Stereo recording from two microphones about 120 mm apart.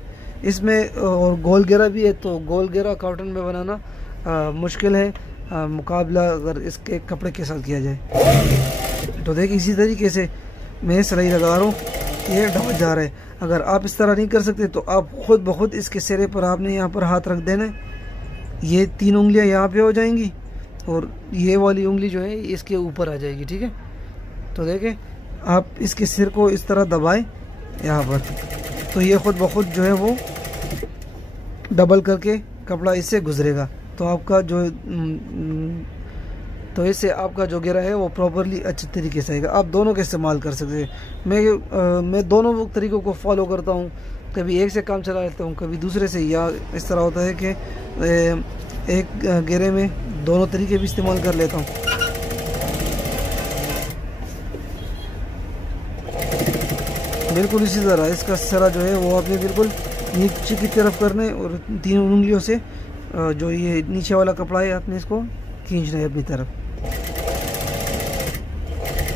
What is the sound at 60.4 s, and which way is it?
Speech, 25° left (ahead or behind).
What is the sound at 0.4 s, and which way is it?
Speech, 10° left (ahead or behind).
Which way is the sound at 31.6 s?
25° left (ahead or behind).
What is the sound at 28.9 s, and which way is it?
A man's voice, 5° left (ahead or behind).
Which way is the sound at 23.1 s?
Centre (ahead or behind).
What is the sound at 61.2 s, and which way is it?
A man's voice, 10° left (ahead or behind).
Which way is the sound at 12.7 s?
10° left (ahead or behind).